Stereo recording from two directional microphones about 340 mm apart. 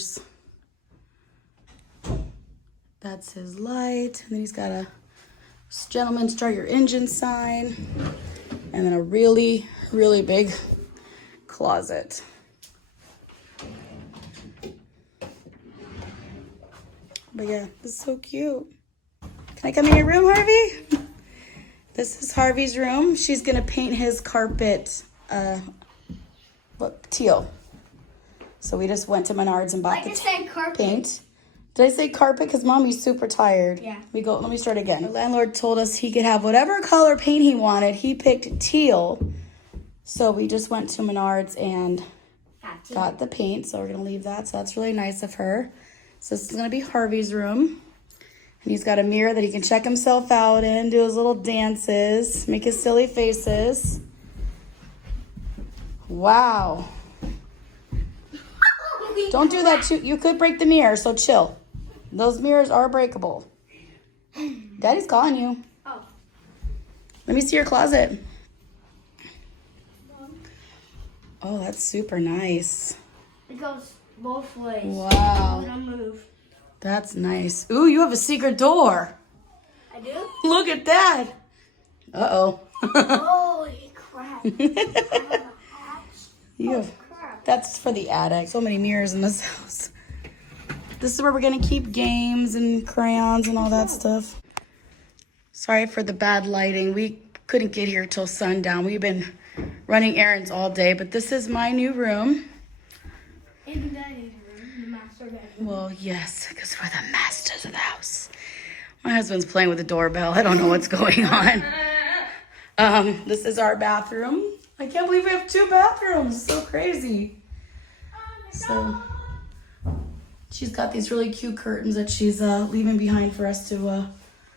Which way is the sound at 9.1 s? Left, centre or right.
Centre.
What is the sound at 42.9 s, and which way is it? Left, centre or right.
Speech, centre.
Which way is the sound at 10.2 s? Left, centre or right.
Left.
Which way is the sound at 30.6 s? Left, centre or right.
Centre.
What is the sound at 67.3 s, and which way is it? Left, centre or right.
Speech, centre.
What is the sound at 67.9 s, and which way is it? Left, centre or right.
A woman's voice, left.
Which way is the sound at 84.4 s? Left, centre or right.
Centre.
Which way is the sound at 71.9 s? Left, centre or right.
Centre.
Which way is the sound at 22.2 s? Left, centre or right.
Left.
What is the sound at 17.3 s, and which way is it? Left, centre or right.
Speech, centre.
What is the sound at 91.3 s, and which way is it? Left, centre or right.
A woman's voice, centre.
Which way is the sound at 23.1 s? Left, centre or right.
Centre.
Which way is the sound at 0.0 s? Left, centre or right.
Centre.